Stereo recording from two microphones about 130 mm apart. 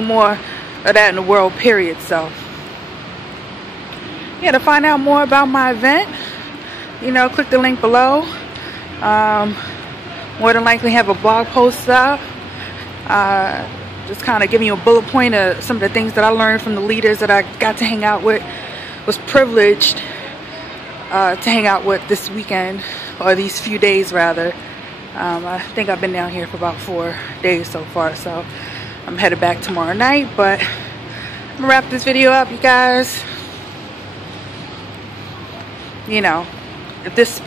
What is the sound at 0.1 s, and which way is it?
Speech, 15° left (ahead or behind).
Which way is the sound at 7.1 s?
15° left (ahead or behind).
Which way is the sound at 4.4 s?
15° left (ahead or behind).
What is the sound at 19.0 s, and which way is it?
Speech, 15° left (ahead or behind).